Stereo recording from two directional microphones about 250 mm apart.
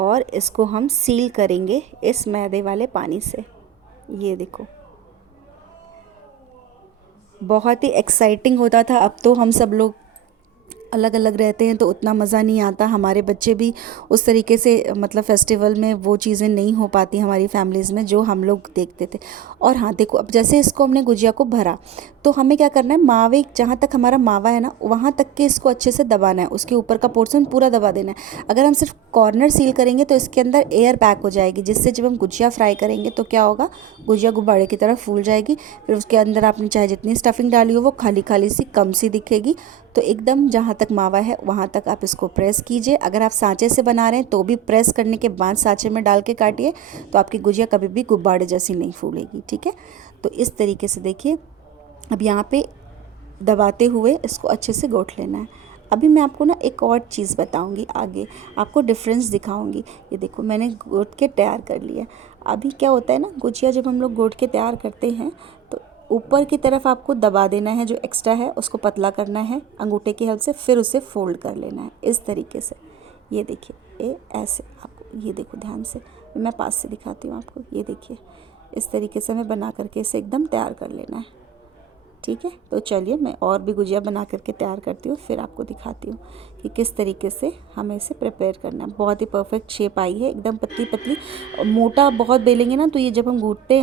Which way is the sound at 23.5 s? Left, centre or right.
Right.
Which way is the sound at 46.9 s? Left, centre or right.
Right.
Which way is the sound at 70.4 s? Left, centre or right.
Centre.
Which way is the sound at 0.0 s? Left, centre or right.
Right.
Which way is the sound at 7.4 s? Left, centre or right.
Right.